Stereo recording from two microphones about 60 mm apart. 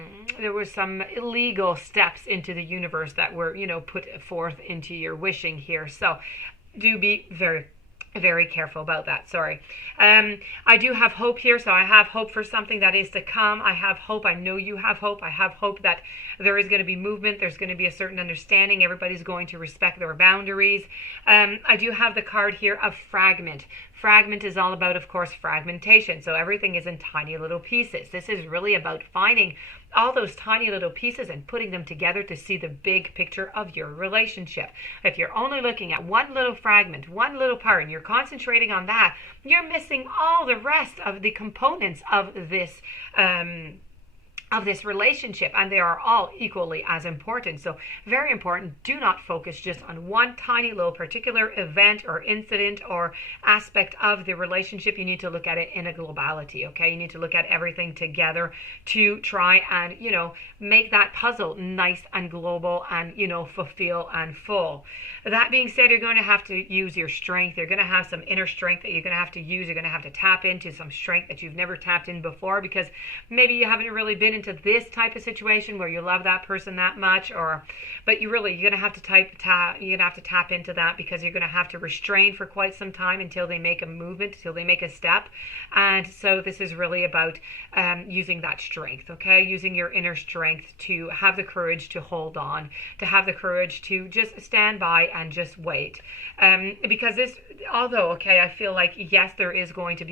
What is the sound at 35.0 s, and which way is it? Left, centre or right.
A woman's voice, right.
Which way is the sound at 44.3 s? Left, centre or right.
Right.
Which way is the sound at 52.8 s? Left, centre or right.
Right.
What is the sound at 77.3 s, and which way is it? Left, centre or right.
Speech, right.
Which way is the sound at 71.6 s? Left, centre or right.
Right.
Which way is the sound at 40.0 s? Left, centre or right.
Right.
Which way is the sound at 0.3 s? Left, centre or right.
Right.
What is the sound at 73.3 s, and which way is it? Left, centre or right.
A woman's voice, right.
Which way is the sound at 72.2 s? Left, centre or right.
Right.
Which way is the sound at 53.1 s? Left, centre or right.
Right.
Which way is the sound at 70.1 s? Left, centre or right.
Right.